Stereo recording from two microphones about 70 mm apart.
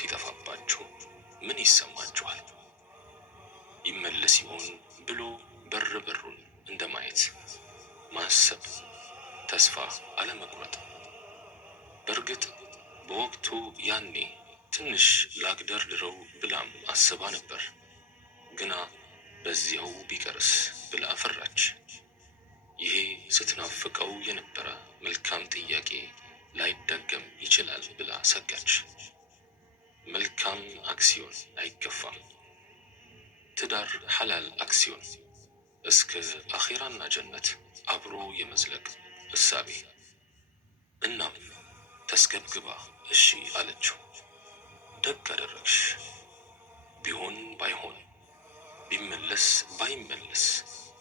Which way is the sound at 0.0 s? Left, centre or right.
Right.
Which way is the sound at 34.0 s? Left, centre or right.
Right.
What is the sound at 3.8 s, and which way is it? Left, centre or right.
A man's voice, right.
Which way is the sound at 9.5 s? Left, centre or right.
Right.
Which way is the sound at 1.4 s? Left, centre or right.
Right.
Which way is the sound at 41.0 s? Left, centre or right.
Right.